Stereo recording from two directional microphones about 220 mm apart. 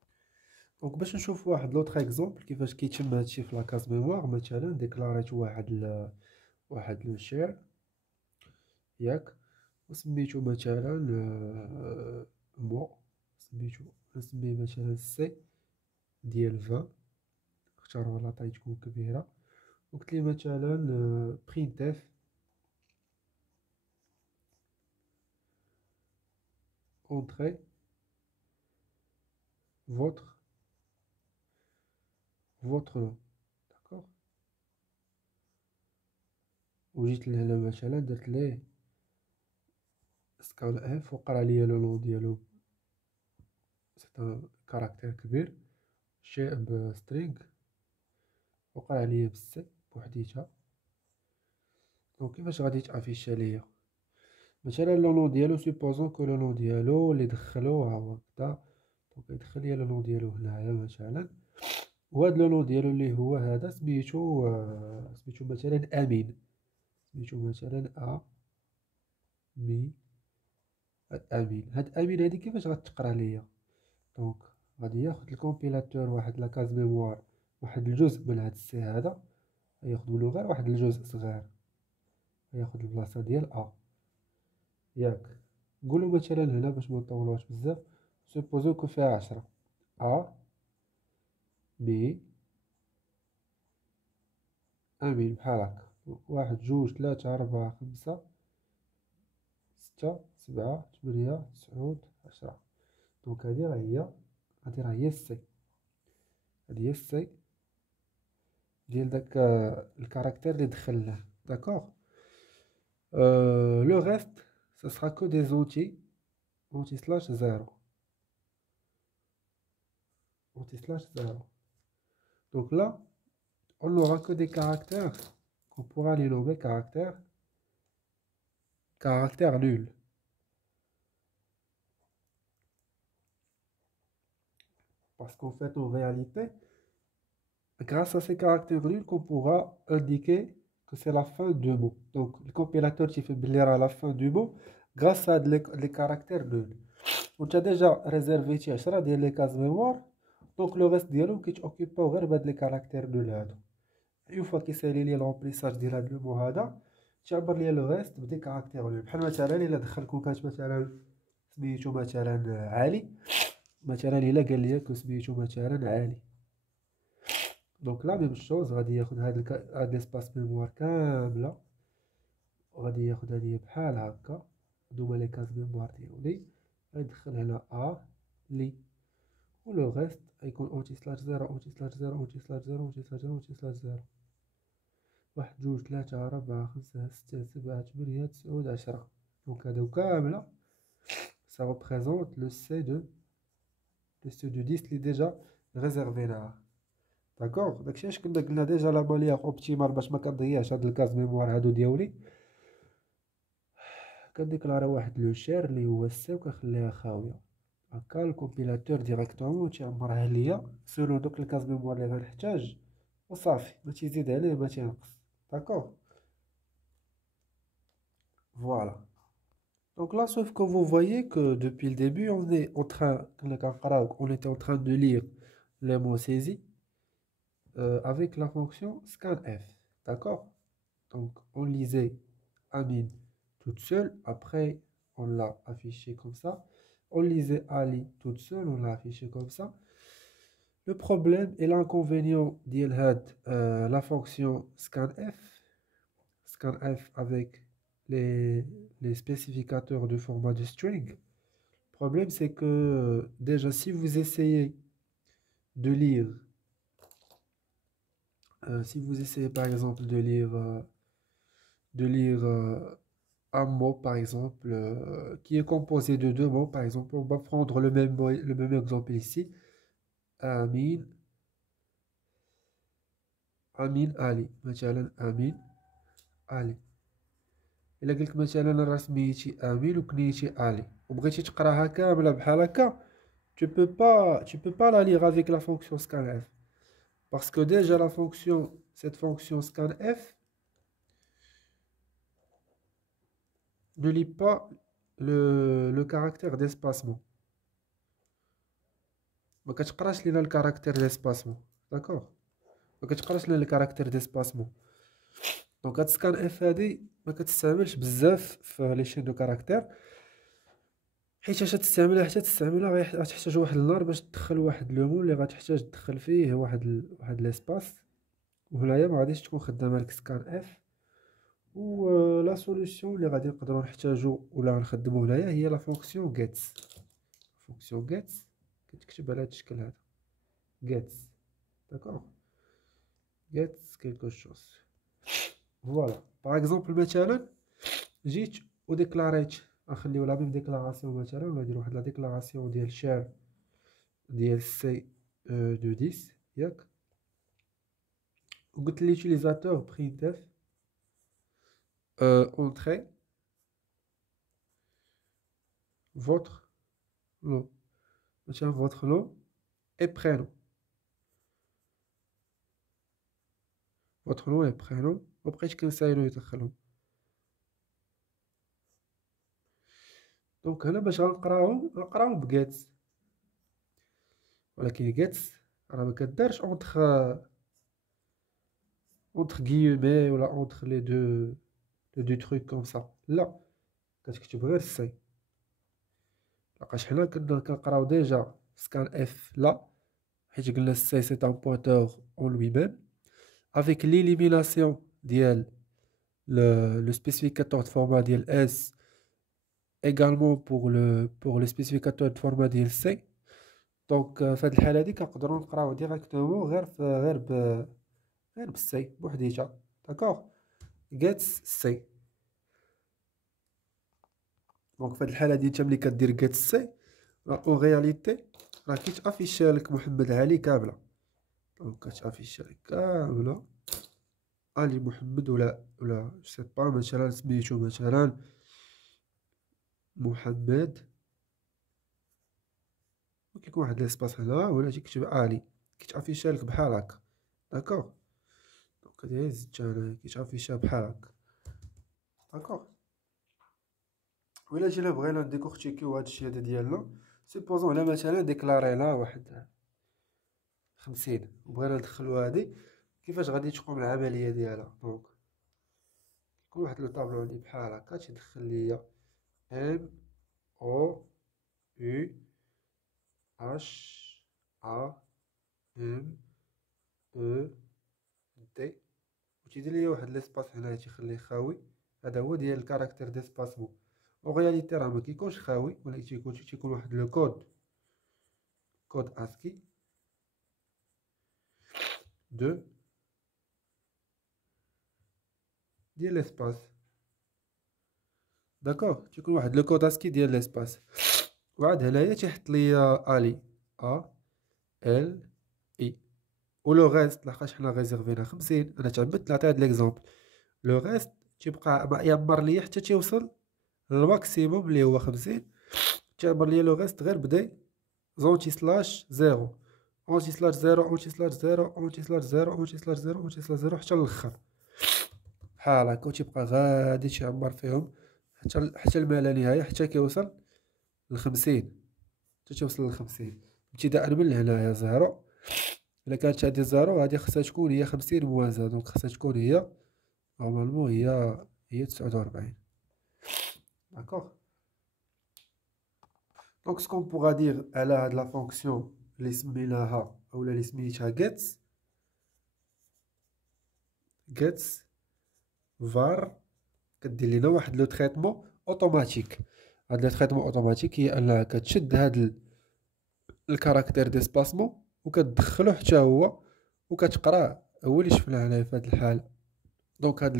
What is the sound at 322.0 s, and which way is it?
Speech, 40° right (ahead or behind).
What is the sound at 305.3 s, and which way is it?
Speech, 35° right (ahead or behind).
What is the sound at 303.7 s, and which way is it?
Speech, 45° right (ahead or behind).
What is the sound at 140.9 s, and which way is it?
Speech, 35° right (ahead or behind).